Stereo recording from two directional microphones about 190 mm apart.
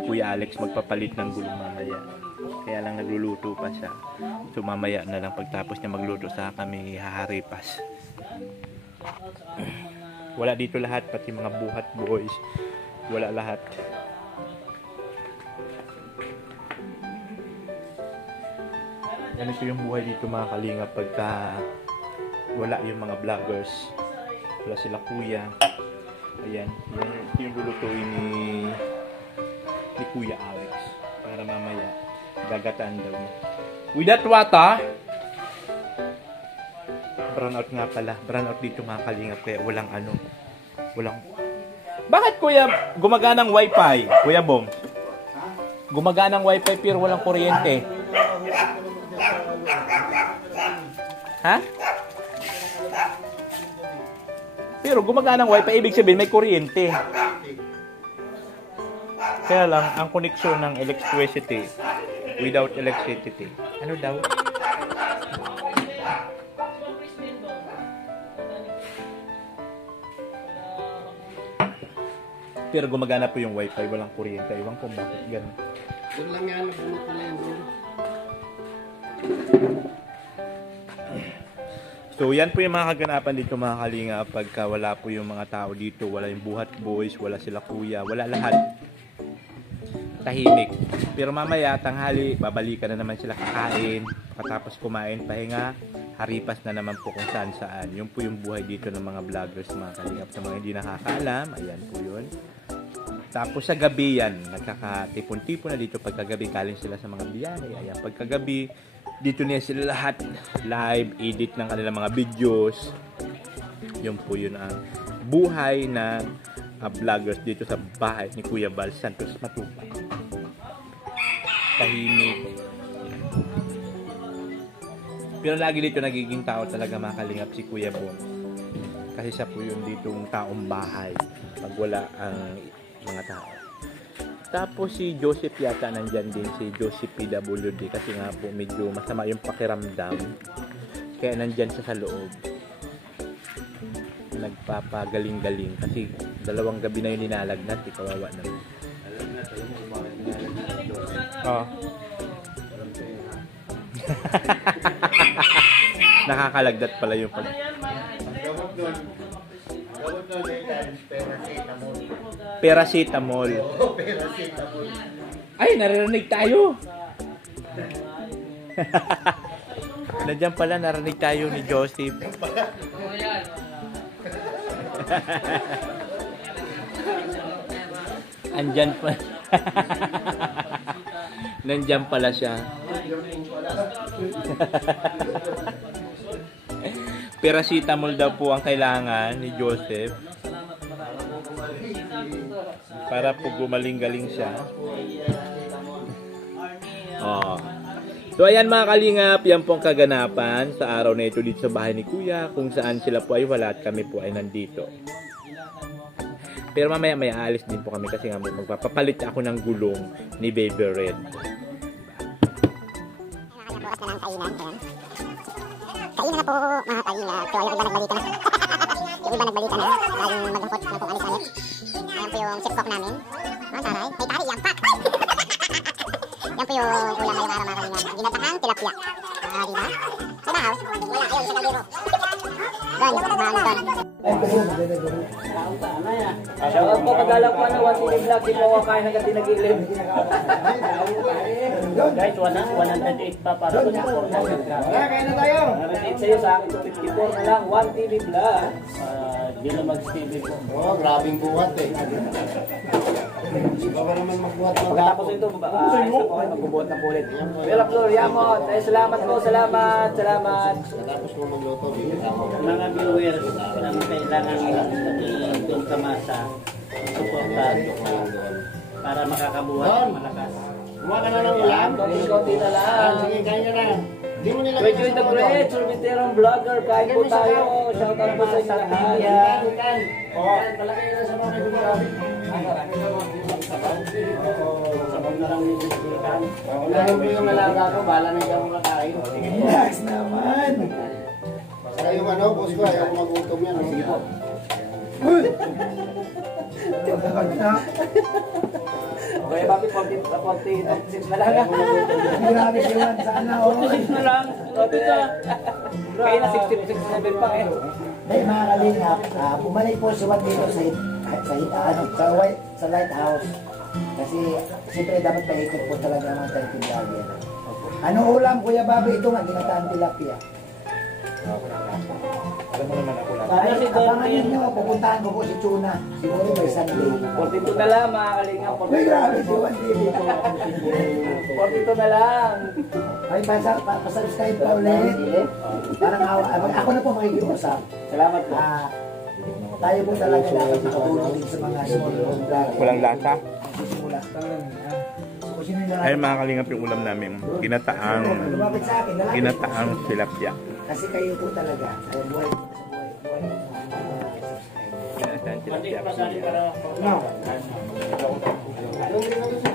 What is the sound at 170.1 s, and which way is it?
Speech, centre (ahead or behind).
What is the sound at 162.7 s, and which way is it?
Speech, 15° right (ahead or behind).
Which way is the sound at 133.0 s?
Centre (ahead or behind).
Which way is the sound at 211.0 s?
Centre (ahead or behind).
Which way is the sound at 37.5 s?
5° right (ahead or behind).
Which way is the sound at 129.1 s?
10° right (ahead or behind).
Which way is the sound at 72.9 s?
15° right (ahead or behind).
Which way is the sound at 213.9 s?
10° right (ahead or behind).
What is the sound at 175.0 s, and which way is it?
Speech, 10° right (ahead or behind).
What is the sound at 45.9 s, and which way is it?
Speech, 20° right (ahead or behind).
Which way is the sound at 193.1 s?
Centre (ahead or behind).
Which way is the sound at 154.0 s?
15° right (ahead or behind).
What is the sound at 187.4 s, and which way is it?
A man's voice, centre (ahead or behind).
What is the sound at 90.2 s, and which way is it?
Speech, 10° right (ahead or behind).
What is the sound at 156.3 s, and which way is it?
Speech, 15° right (ahead or behind).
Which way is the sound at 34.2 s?
5° right (ahead or behind).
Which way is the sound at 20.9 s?
10° right (ahead or behind).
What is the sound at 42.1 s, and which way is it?
Music, 15° right (ahead or behind).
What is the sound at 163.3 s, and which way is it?
A man's voice, centre (ahead or behind).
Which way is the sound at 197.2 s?
5° right (ahead or behind).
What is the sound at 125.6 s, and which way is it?
A man's voice, 5° right (ahead or behind).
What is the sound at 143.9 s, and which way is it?
Speech, centre (ahead or behind).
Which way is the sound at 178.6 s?
Centre (ahead or behind).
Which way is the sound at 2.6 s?
10° right (ahead or behind).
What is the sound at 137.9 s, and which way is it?
Speech, 15° right (ahead or behind).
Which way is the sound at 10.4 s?
10° right (ahead or behind).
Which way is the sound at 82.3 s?
15° right (ahead or behind).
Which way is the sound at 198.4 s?
15° right (ahead or behind).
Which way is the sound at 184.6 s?
15° left (ahead or behind).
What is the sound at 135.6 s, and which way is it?
A man's voice, centre (ahead or behind).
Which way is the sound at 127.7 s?
Centre (ahead or behind).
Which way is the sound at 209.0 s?
5° right (ahead or behind).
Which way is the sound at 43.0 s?
15° right (ahead or behind).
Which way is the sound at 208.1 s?
15° right (ahead or behind).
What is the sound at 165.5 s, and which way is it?
A woman's voice, 25° right (ahead or behind).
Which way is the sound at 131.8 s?
15° right (ahead or behind).